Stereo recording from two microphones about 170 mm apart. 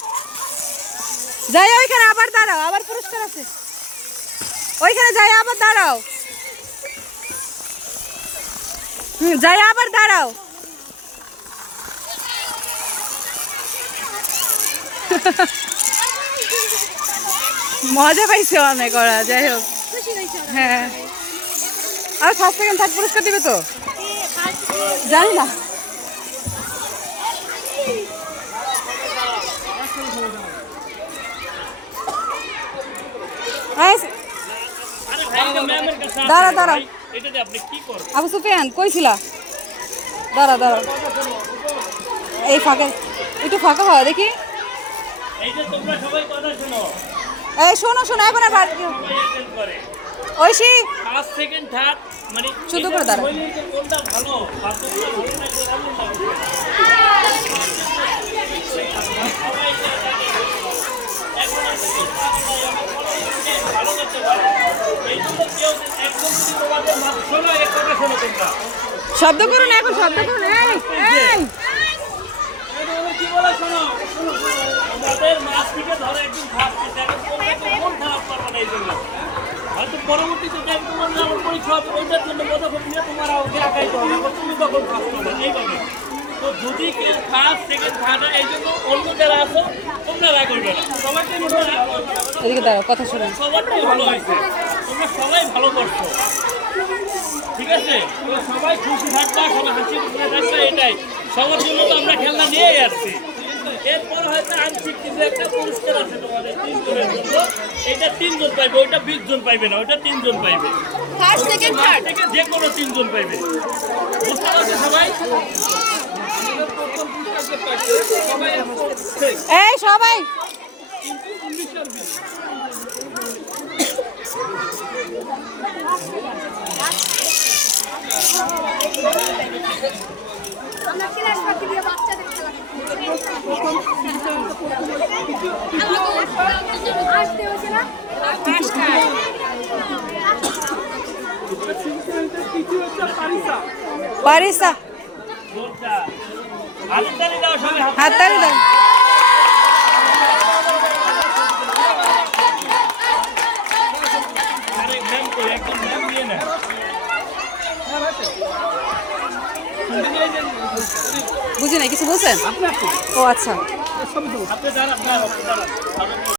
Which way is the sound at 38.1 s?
40° right (ahead or behind).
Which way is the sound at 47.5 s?
20° right (ahead or behind).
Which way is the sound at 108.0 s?
55° right (ahead or behind).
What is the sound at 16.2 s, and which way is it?
Vehicle, 80° right.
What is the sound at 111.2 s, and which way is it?
Speech, 55° right (ahead or behind).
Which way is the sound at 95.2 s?
90° right.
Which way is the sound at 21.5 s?
65° right (ahead or behind).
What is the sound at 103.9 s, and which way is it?
Speech, 60° right (ahead or behind).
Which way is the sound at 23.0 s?
25° right (ahead or behind).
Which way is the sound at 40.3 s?
35° right (ahead or behind).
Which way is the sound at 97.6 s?
90° right.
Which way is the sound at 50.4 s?
10° right (ahead or behind).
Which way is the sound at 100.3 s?
90° right.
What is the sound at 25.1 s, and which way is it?
Speech, 20° right (ahead or behind).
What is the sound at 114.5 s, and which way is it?
Speech, 90° right.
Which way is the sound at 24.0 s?
40° right (ahead or behind).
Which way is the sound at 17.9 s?
5° right (ahead or behind).